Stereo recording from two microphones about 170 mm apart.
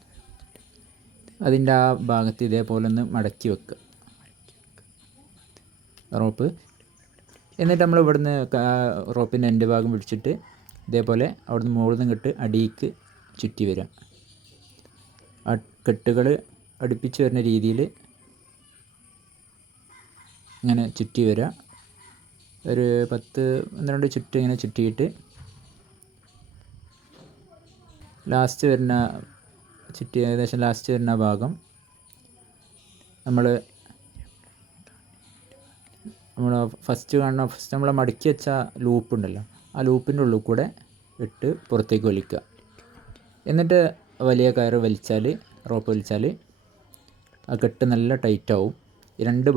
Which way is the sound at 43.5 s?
40° right (ahead or behind).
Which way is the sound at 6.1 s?
45° right (ahead or behind).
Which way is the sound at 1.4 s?
45° right (ahead or behind).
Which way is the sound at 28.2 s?
40° right (ahead or behind).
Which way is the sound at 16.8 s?
40° right (ahead or behind).